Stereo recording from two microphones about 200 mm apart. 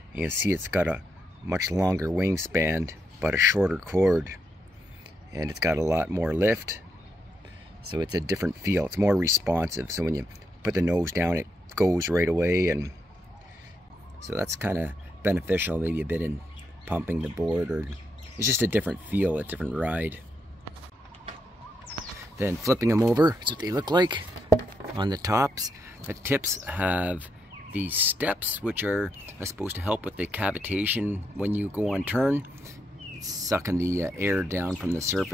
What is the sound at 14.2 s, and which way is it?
Speech, 15° right (ahead or behind).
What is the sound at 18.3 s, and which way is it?
Speech, 15° right (ahead or behind).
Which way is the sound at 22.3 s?
15° right (ahead or behind).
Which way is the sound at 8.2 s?
20° right (ahead or behind).